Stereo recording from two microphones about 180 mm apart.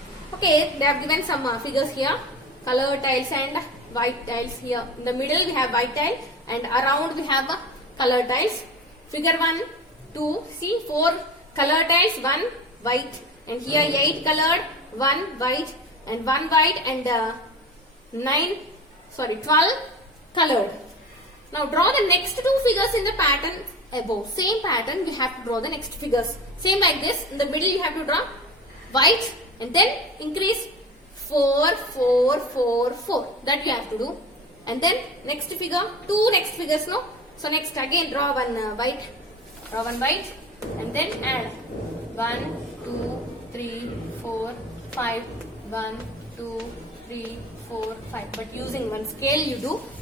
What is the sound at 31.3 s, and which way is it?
A woman's voice, 20° left (ahead or behind).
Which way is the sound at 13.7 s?
20° left (ahead or behind).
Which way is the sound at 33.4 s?
20° left (ahead or behind).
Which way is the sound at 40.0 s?
15° left (ahead or behind).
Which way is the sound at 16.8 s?
20° left (ahead or behind).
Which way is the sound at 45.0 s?
10° left (ahead or behind).